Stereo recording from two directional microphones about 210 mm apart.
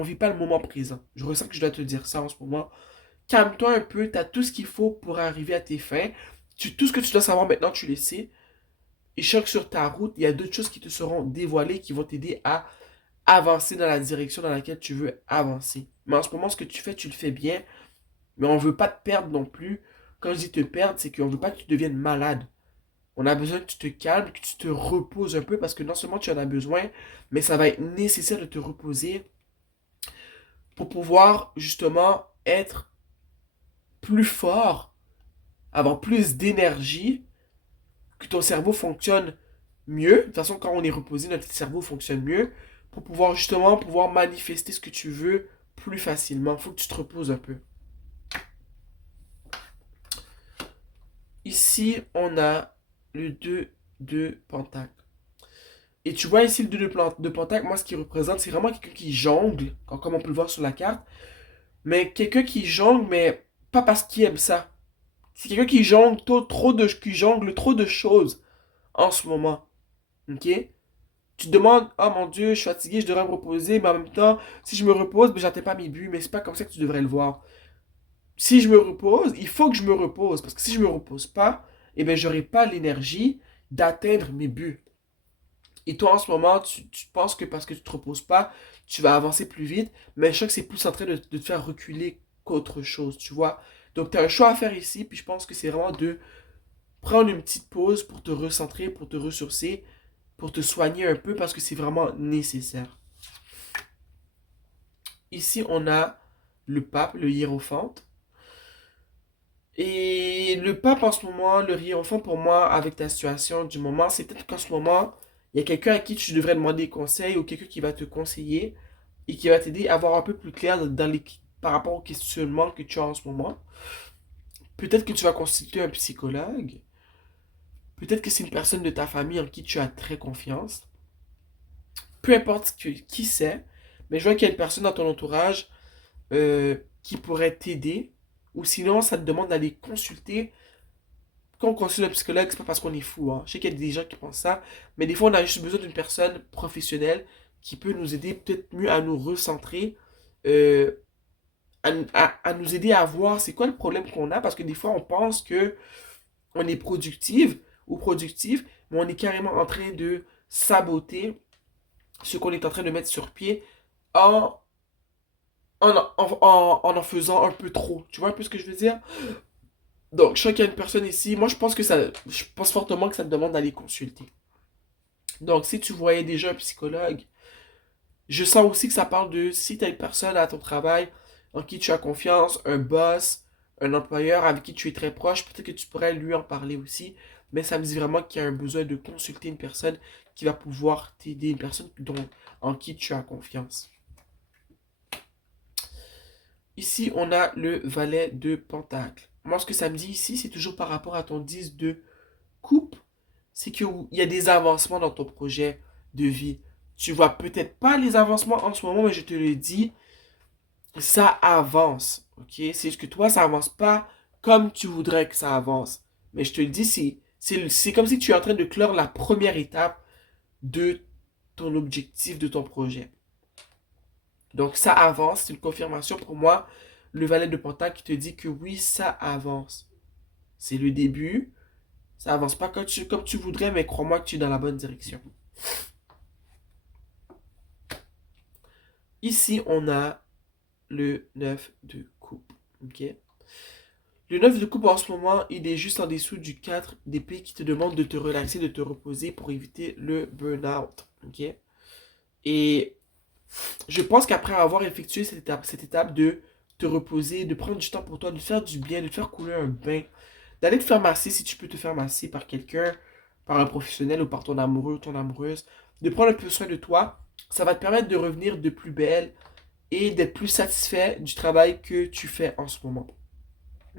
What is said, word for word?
On vit pas le moment présent. Je ressens que je dois te dire ça en ce moment. Calme-toi un peu, tu as tout ce qu'il faut pour arriver à tes fins. Tu, tout ce que tu dois savoir maintenant, tu le sais. Et je sens que sur ta route, il y a d'autres choses qui te seront dévoilées, qui vont t'aider à avancer dans la direction dans laquelle tu veux avancer. Mais en ce moment, ce que tu fais, tu le fais bien. Mais on ne veut pas te perdre non plus. Quand je dis te perdre, c'est qu'on ne veut pas que tu deviennes malade. On a besoin que tu te calmes, que tu te reposes un peu, parce que non seulement tu en as besoin, mais ça va être nécessaire de te reposer pour pouvoir justement être plus fort, avoir plus d'énergie, que ton cerveau fonctionne mieux. De toute façon, quand on est reposé, notre cerveau fonctionne mieux, pour pouvoir justement pouvoir manifester ce que tu veux plus facilement. Il faut que tu te reposes un peu. Ici, on a le deux de Pentacle. Et tu vois ici le deux de Pentacle, moi ce qui représente, c'est vraiment quelqu'un qui jongle, comme on peut le voir sur la carte. Mais quelqu'un qui jongle, mais pas parce qu'il aime ça. C'est quelqu'un qui jongle trop, trop de, qui jongle trop de choses en ce moment. Ok? Tu te demandes, oh mon Dieu, je suis fatigué, je devrais me reposer, mais en même temps, si je me repose, ben, j'atteins pas mes buts, mais c'est pas comme ça que tu devrais le voir. Si je me repose, il faut que je me repose, parce que si je me repose pas, eh bien, j'aurai pas l'énergie d'atteindre mes buts. Et toi, en ce moment, tu, tu penses que parce que tu te reposes pas, tu vas avancer plus vite, mais je sais que c'est plus en train de, de te faire reculer qu'autre chose, tu vois. Donc, tu as un choix à faire ici, puis je pense que c'est vraiment de prendre une petite pause pour te recentrer, pour te ressourcer, pour te soigner un peu, parce que c'est vraiment nécessaire. Ici, on a le pape, le hiérophante. Et le pape en ce moment, le hiérophant pour moi, avec ta situation du moment, c'est peut-être qu'en ce moment, il y a quelqu'un à qui tu devrais demander conseil ou quelqu'un qui va te conseiller et qui va t'aider à voir un peu plus clair dans les, par rapport au questionnement que tu as en ce moment. Peut-être que tu vas consulter un psychologue. Peut-être que c'est une personne de ta famille en qui tu as très confiance. Peu importe qui, qui c'est, mais je vois qu'il y a une personne dans ton entourage euh, qui pourrait t'aider. Ou sinon, ça te demande d'aller consulter. Quand on consulte un psychologue, c'est pas parce qu'on est fou. Hein. Je sais qu'il y a des gens qui pensent ça. Mais des fois, on a juste besoin d'une personne professionnelle qui peut nous aider peut-être mieux à nous recentrer. Euh, à, à, à nous aider à voir c'est quoi le problème qu'on a. Parce que des fois, on pense que on est productive ou productif. Mais on est carrément en train de saboter ce qu'on est en train de mettre sur pied en... En en, en en faisant un peu trop. Tu vois un peu ce que je veux dire? Donc, je sens qu'il y a une personne ici. Moi, je pense que ça... Je pense fortement que ça te demande d'aller consulter. Donc, si tu voyais déjà un psychologue, je sens aussi que ça parle de... Si tu as une personne à ton travail en qui tu as confiance, un boss, un employeur avec qui tu es très proche, peut-être que tu pourrais lui en parler aussi. Mais ça me dit vraiment qu'il y a un besoin de consulter une personne qui va pouvoir t'aider. Une personne dont, en qui tu as confiance. Ici, on a le valet de Pentacle. Moi, ce que ça me dit ici, c'est toujours par rapport à ton dix de coupe. C'est qu'il y a des avancements dans ton projet de vie. Tu vois peut-être pas les avancements en ce moment, mais je te le dis, ça avance. Ok? C'est juste que toi, ça avance pas comme tu voudrais que ça avance. Mais je te le dis, c'est, c'est, c'est comme si tu es en train de clore la première étape de ton objectif, de ton projet. Donc, ça avance. C'est une confirmation pour moi. Le valet de Pentacle qui te dit que oui, ça avance. C'est le début. Ça avance pas comme tu, comme tu voudrais, mais crois-moi que tu es dans la bonne direction. Ici, on a le neuf de coupe. Ok? Le neuf de coupe, en ce moment, il est juste en dessous du quatre d'épée qui te demande de te relaxer, de te reposer pour éviter le burn-out. Ok? Et... je pense qu'après avoir effectué cette étape, cette étape de te reposer, de prendre du temps pour toi, de faire du bien, de te faire couler un bain, d'aller te faire masser si tu peux te faire masser par quelqu'un, par un professionnel ou par ton amoureux ou ton amoureuse, de prendre un peu soin de toi, ça va te permettre de revenir de plus belle et d'être plus satisfait du travail que tu fais en ce moment.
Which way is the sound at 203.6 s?
40° left (ahead or behind).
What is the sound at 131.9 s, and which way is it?
Speech, 40° left (ahead or behind).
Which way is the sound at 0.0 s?
40° left (ahead or behind).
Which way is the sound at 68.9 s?
40° left (ahead or behind).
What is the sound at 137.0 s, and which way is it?
Speech, 40° left (ahead or behind).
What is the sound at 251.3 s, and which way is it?
Speech, 30° left (ahead or behind).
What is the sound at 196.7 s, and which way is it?
Speech, 40° left (ahead or behind).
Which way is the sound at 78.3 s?
40° left (ahead or behind).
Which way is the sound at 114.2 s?
40° left (ahead or behind).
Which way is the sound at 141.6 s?
40° left (ahead or behind).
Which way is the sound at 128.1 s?
35° left (ahead or behind).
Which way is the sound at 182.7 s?
40° left (ahead or behind).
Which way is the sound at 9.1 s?
45° left (ahead or behind).